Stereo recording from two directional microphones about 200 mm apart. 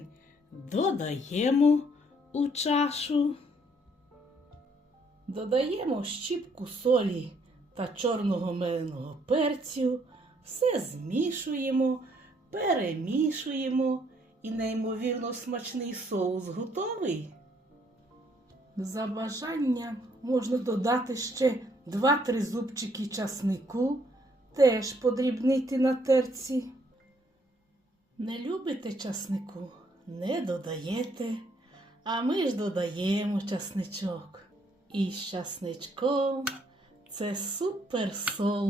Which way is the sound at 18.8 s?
15° right (ahead or behind).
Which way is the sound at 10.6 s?
35° right (ahead or behind).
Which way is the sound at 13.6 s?
35° right (ahead or behind).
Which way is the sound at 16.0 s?
35° right (ahead or behind).